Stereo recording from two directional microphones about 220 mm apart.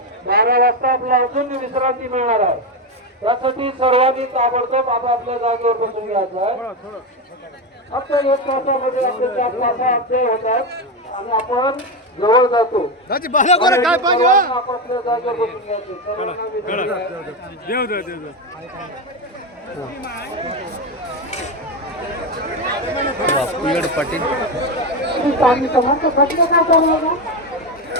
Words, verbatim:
बारा वाजता आपला अजून विश्रांती मिळणार आहे, त्यासाठी सर्वांनी ताबडतोब आपापल्या जागेवर बसून घ्यायचं आहे. फक्त एक तासामध्ये आपले चार तास अध्याय होतात आणि आपण जवळ जातो. आपापल्या जागेवर बसून घ्यायचे. पाटील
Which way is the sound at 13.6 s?
15° left (ahead or behind).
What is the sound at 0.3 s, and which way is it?
A man's voice, 45° right (ahead or behind).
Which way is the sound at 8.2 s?
25° left (ahead or behind).